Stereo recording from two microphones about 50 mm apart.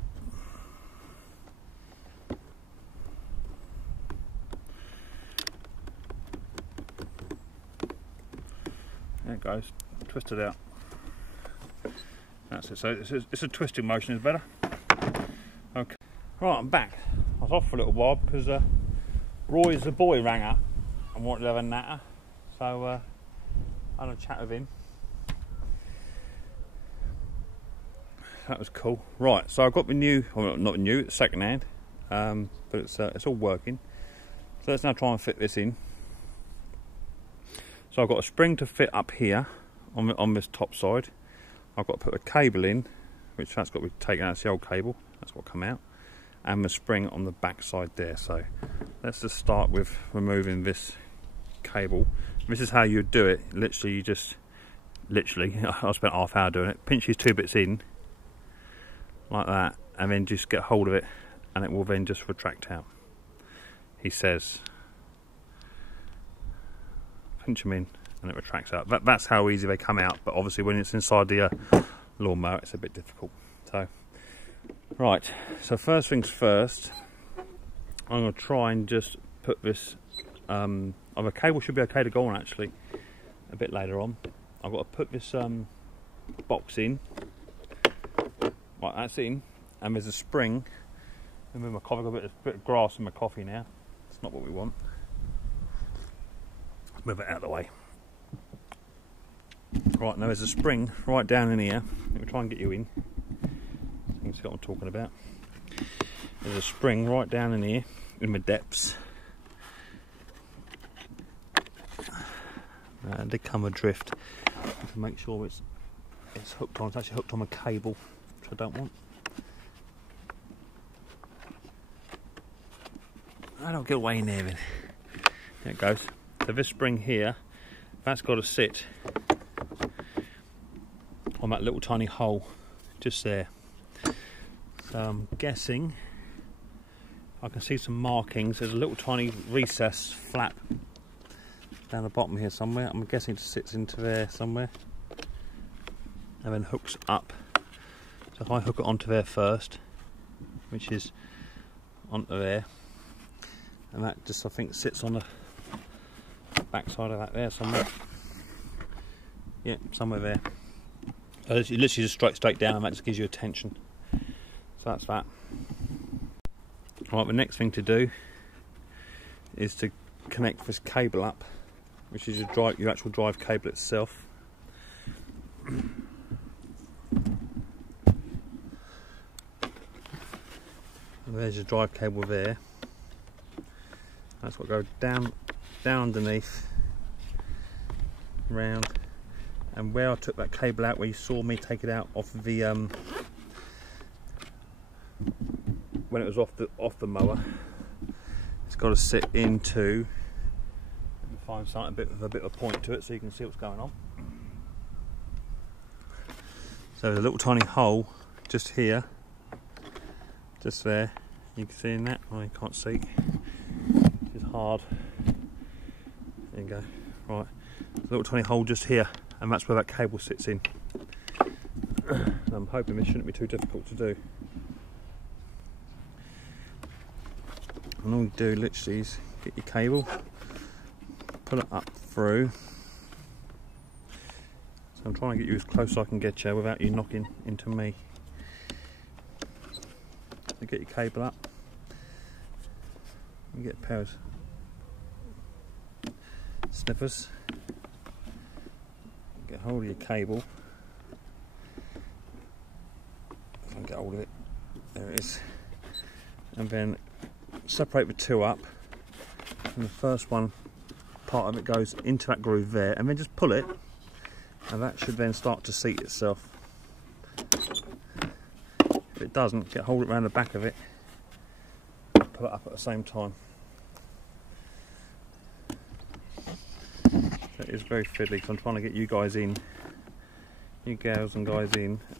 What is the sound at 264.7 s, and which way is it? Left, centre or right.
Speech, right.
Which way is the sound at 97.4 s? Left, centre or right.
Left.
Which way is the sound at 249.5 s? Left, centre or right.
Right.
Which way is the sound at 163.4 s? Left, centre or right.
Left.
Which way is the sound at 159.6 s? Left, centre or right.
Left.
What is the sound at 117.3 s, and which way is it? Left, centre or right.
Speech, left.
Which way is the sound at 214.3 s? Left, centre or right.
Right.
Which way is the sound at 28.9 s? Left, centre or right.
Left.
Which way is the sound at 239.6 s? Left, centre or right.
Centre.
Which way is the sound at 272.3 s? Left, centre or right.
Right.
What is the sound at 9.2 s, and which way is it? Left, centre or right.
Speech, left.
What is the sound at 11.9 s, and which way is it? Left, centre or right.
Speech, left.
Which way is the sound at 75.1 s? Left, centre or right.
Left.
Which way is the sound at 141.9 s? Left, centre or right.
Left.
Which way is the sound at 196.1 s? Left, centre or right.
Right.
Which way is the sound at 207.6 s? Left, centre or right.
Right.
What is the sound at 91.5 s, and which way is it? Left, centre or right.
Speech, left.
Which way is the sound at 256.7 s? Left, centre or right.
Right.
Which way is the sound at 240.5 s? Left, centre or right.
Right.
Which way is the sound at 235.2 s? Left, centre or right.
Right.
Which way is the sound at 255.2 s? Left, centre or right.
Right.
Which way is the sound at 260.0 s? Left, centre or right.
Right.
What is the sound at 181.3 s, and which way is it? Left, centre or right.
Speech, right.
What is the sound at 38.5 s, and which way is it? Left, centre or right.
Speech, left.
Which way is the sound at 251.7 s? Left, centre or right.
Right.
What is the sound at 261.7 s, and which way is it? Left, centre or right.
Speech, right.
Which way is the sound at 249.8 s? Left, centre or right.
Right.